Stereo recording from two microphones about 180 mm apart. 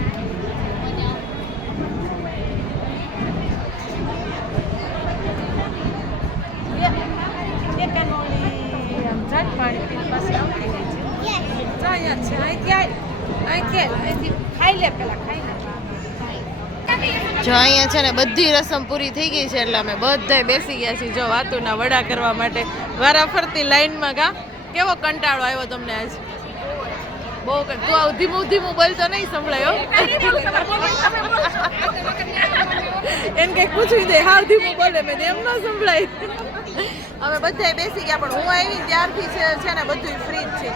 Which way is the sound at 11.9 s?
65° right (ahead or behind).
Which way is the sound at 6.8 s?
20° left (ahead or behind).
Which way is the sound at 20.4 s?
10° right (ahead or behind).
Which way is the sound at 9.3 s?
60° left (ahead or behind).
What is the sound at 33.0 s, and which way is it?
Speech, 10° right (ahead or behind).